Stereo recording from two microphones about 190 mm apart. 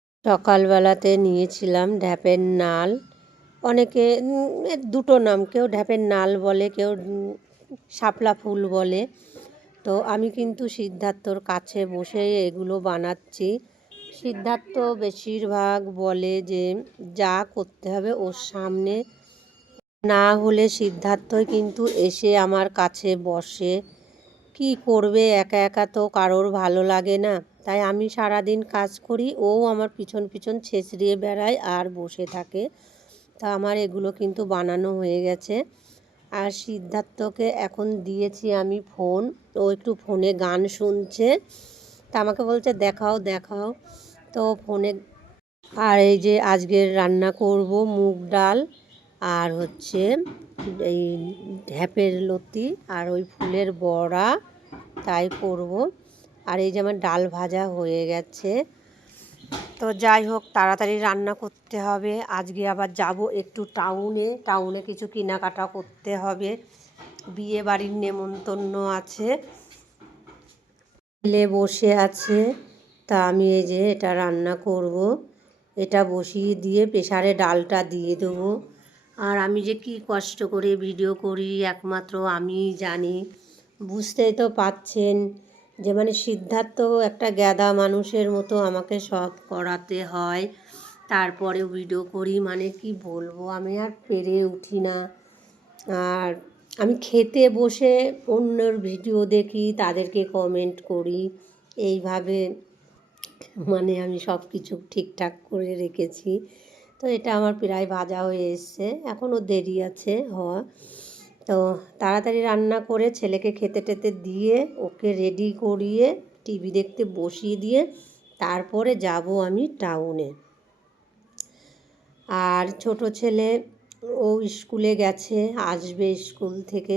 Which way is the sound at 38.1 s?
40° right (ahead or behind).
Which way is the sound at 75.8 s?
10° right (ahead or behind).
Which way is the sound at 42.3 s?
5° right (ahead or behind).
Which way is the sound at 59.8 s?
5° left (ahead or behind).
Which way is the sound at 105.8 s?
5° left (ahead or behind).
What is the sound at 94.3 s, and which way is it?
Speech, 15° left (ahead or behind).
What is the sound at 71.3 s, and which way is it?
A woman's voice, 10° right (ahead or behind).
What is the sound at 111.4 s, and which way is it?
A woman's voice, 5° right (ahead or behind).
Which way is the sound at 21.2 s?
5° right (ahead or behind).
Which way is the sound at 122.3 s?
Centre (ahead or behind).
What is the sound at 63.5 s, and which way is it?
A woman's voice, 20° left (ahead or behind).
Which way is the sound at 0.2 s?
Centre (ahead or behind).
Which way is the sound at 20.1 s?
Centre (ahead or behind).